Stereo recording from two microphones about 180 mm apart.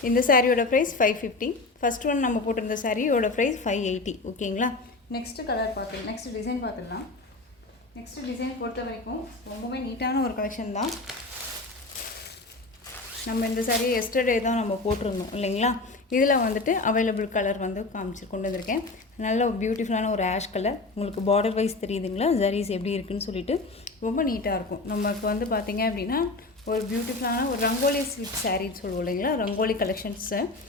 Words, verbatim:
இந்த சாரியோட price five fifty. First one நம்ம போட்டிருந்த சாரியோட ப்ரைஸ் ஃபைவ் எயிட்டி. ஓகேங்களா. நெக்ஸ்ட்டு கலர் பார்த்து நெக்ஸ்ட் டிசைன் பார்த்துடலாம். நெக்ஸ்ட்டு டிசைன் பொறுத்த வரைக்கும் ரொம்பவே நீட்டான ஒரு கலெக்ஷன் தான். நம்ம இந்த சாரியை எஸ்டர்டே தான் நம்ம போட்டிருந்தோம் இல்லைங்களா. இதில் வந்துட்டு அவைலபிள் கலர் வந்து காமிச்சு கொண்டு வந்திருக்கேன். நல்ல ஒரு பியூட்டிஃபுல்லான ஒரு ஆஷ் கலர். உங்களுக்கு பார்டர் வைஸ் தெரியுதுங்களா ஜரீஸ் எப்படி இருக்குதுன்னு சொல்லிட்டு ரொம்ப நீட்டாக இருக்கும். நமக்கு வந்து பார்த்திங்க அப்படின்னா ஒரு பியூட்டிஃபுல்லான ஒரு ரங்கோலி ஸ்லிப் சாரின்னு சொல்லுவோம் இல்லைங்களா, ரங்கோலி கலெக்ஷன்ஸு.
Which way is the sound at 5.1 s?
60° left (ahead or behind).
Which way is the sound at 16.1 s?
50° left (ahead or behind).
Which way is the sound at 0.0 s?
50° left (ahead or behind).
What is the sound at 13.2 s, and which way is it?
A woman's voice, 55° left (ahead or behind).